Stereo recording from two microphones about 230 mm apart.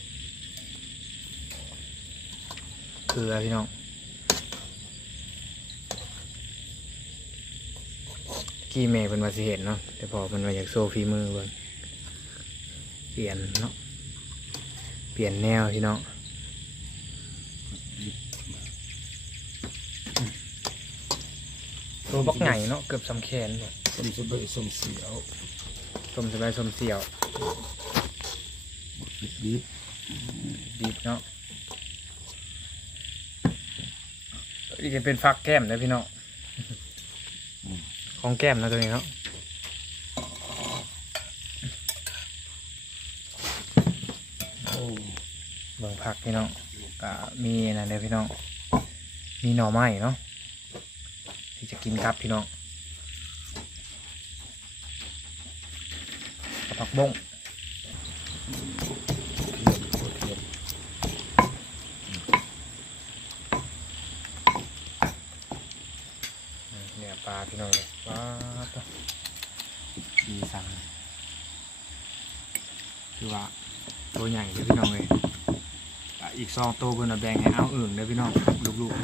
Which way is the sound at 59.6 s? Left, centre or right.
Centre.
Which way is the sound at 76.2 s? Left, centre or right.
Centre.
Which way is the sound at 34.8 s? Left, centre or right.
Centre.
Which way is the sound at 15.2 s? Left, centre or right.
Centre.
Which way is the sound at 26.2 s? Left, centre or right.
Centre.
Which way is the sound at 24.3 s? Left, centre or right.
Centre.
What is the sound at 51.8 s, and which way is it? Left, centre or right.
Cricket, centre.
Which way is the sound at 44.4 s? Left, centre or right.
Centre.